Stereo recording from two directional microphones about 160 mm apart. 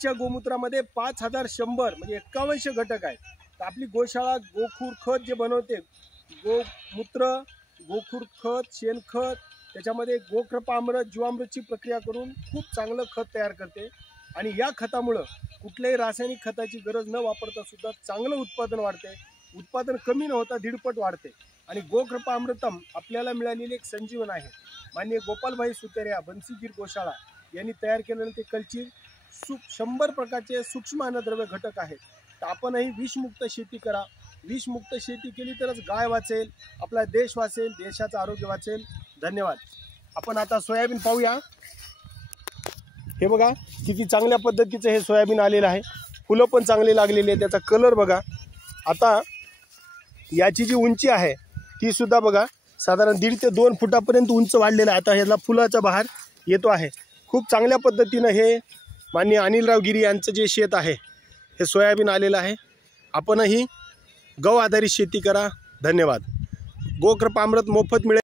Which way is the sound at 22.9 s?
10° left (ahead or behind).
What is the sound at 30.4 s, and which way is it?
Speech, 20° right (ahead or behind).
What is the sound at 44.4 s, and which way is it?
Speech, 15° left (ahead or behind).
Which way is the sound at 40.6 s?
15° left (ahead or behind).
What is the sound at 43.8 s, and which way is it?
Speech, 30° left (ahead or behind).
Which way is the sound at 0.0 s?
15° right (ahead or behind).